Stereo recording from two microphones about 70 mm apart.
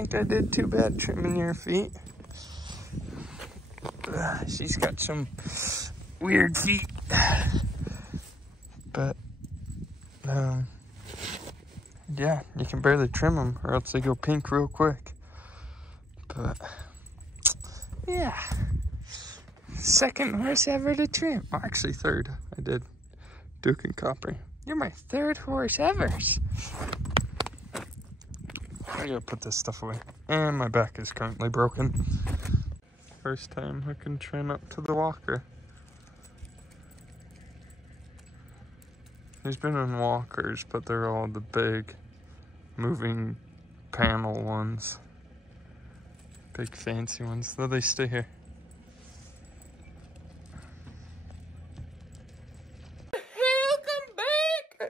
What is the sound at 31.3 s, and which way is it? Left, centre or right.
Speech, right.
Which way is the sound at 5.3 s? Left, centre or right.
Right.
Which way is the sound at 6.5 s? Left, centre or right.
Right.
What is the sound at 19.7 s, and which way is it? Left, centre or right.
Speech, right.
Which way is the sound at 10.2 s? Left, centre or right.
Right.